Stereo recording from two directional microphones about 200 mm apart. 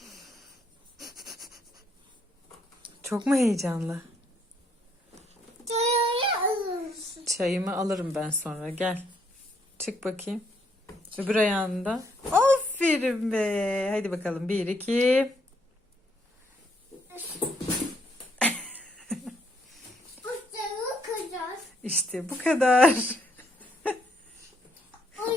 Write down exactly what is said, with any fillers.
Çok mu heyecanlı? Çayımı alırım ben sonra. Gel. Çık bakayım. Öbür ayağında. Aferin be. Hadi bakalım. Bir, iki. İşte bu kadar.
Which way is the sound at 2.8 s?
20° right (ahead or behind).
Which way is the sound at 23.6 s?
5° left (ahead or behind).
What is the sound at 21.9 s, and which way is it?
Speech, 5° left (ahead or behind).